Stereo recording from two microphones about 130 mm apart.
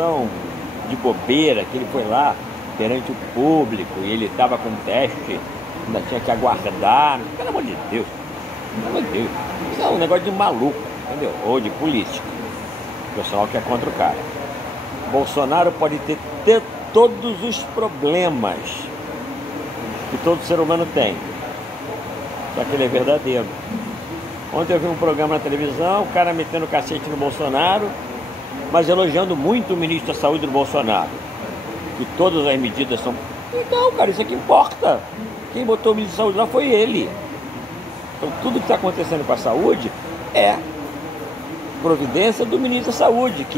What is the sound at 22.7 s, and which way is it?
Speech, 20° right (ahead or behind).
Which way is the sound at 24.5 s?
25° right (ahead or behind).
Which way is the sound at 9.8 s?
25° right (ahead or behind).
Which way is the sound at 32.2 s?
25° right (ahead or behind).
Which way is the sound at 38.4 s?
30° right (ahead or behind).